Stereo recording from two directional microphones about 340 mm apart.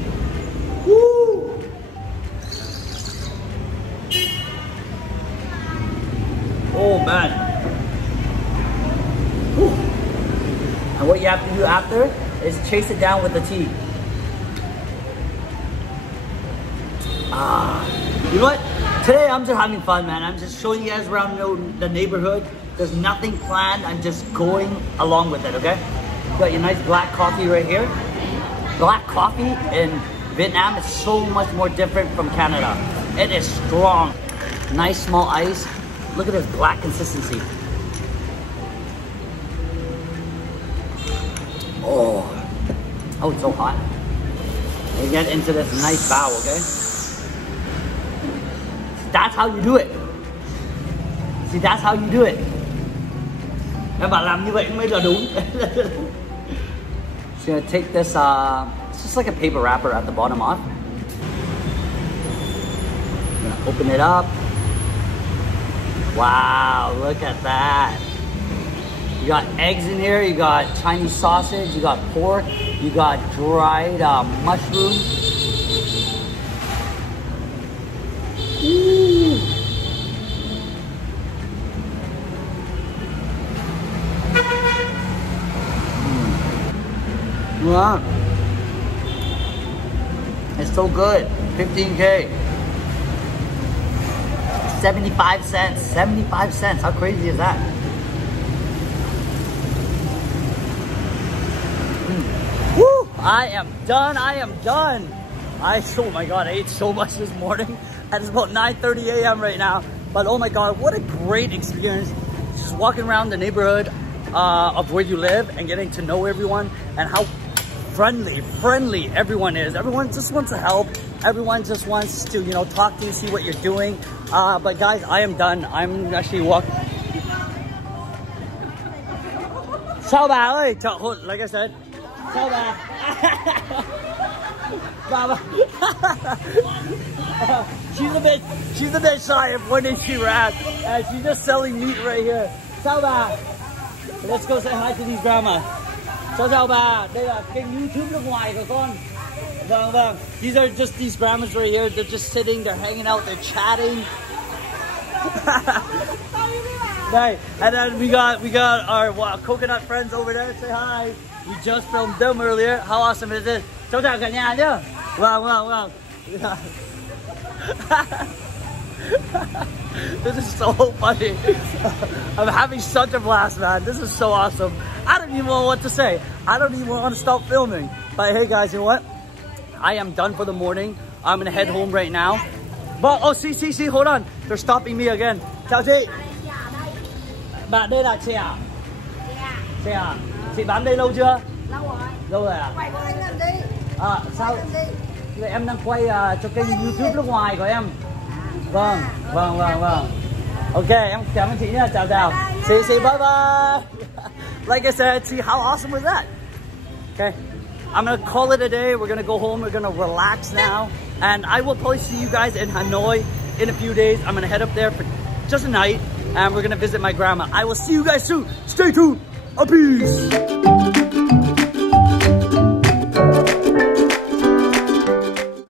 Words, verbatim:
Woo! Oh man. Woo. And what you have to do after is chase it down with the tea. Ah, you know what? Today I'm just having fun, man. I'm just showing you guys around the neighborhood. There's nothing planned. I'm just going along with it, okay? You got your nice black coffee right here. Black coffee in Vietnam is so much more different from Canada. It is strong. Nice small ice. Look at this black consistency. Oh, oh, it's so hot. We get into this nice bow, okay? That's how you do it. See, that's how you do it. Các bạn làm như vậy mới là đúng. Just gonna take this, uh, it's just like a paper wrapper at the bottom off. I'm gonna open it up. Wow, look at that. You got eggs in here, you got Chinese sausage, you got pork, you got dried uh, mushrooms. Ooh. Wow. It's so good. fifteen K. seventy-five cents. seventy-five cents. How crazy is that? Mm. Woo! I am done. I am done. I, oh my God, I ate so much this morning. And it's about nine thirty A M right now. But oh my God, what a great experience. Just walking around the neighborhood uh, of where you live and getting to know everyone and how friendly, friendly everyone is. Everyone just wants to help. Everyone just wants to, you know, talk to you, see what you're doing. Uh, but guys, I am done. I'm actually walking. Sao bà ơi? Like I said. Sao bà? she's a bit, she's a bit shy of when she ran. And she's just selling meat right here. Sao bà? Let's go say hi to these grandmas. Chào chào bà, đây là kênh YouTube nước ngoài của con. Vâng vâng. These are just these grandmas right here. They're just sitting, they're hanging out, they're chatting. Right. And then we got we got our wow, coconut friends over there. Say hi. We just filmed them earlier. How awesome is this? Chào chào cả nhà nhá. Vâng vâng vâng. This is so funny. I'm having such a blast, man. This is so awesome. I don't even know what to say. I don't even want to stop filming. But hey guys, you know what? I am done for the morning. I'm gonna head home right now. But oh, see, see, see, hold on. They're stopping me again. Chào chị. Bạn đây là chị à? Chị à? Chị bán đây lâu chưa? Lâu rồi. Lâu rồi à? Quay anh làm đi. À, sao? Em đang quay uh, cho kênh YouTube nước ngoài của em. Vâng, vâng, vâng, vâng. Ok, em cảm ơn chị nhé. Chào chào. See, see, bye bye. Like I said, see how awesome was that? Okay, I'm gonna call it a day. We're gonna go home. We're gonna relax now, and I will probably see you guys in Hanoi in a few days. I'm gonna head up there for just a night, and we're gonna visit my grandma. I will see you guys soon. Stay tuned. A peace.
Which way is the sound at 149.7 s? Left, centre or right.
Right.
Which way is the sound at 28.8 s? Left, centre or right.
Centre.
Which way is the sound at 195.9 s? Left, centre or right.
Centre.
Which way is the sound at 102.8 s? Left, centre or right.
Centre.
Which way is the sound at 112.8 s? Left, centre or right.
Centre.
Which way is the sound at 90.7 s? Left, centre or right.
Centre.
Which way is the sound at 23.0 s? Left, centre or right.
Centre.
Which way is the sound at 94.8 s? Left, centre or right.
Centre.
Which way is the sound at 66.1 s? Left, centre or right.
Centre.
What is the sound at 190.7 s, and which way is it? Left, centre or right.
A man's voice, centre.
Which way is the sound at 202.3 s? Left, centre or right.
Centre.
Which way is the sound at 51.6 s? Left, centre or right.
Centre.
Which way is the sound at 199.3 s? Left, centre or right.
Centre.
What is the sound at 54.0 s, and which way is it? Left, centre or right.
Speech, centre.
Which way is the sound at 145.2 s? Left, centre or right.
Centre.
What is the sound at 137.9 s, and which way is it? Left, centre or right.
A man's voice, centre.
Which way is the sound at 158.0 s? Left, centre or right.
Centre.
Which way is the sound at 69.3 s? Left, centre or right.
Centre.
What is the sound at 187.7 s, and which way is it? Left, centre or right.
A man's voice, centre.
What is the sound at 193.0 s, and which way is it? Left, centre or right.
Speech, centre.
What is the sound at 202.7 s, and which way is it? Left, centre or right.
A man's voice, centre.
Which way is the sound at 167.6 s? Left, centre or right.
Centre.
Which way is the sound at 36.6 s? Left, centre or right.
Centre.